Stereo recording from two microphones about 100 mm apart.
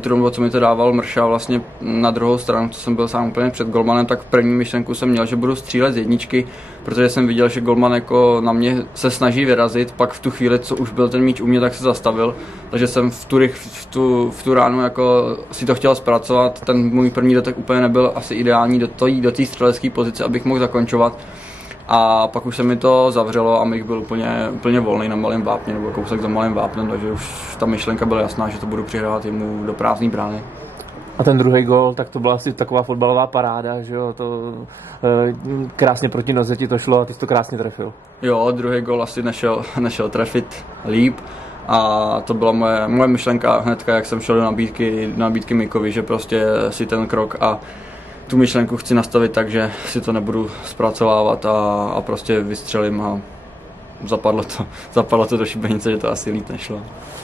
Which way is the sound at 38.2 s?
10° right (ahead or behind).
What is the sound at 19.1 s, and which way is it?
Speech, 15° right (ahead or behind).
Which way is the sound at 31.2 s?
25° right (ahead or behind).